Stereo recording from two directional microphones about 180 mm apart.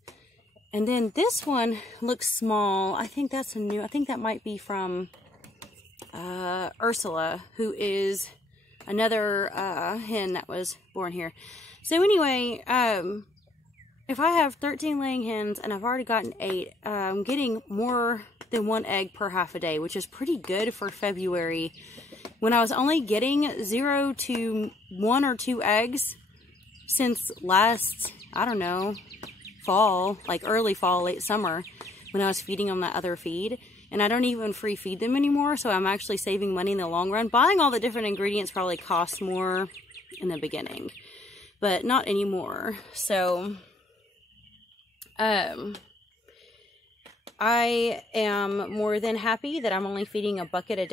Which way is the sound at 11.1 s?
35° left (ahead or behind).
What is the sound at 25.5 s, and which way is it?
A woman's voice, 5° left (ahead or behind).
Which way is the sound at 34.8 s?
10° left (ahead or behind).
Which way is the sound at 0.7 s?
45° left (ahead or behind).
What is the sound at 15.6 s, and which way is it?
Speech, 15° left (ahead or behind).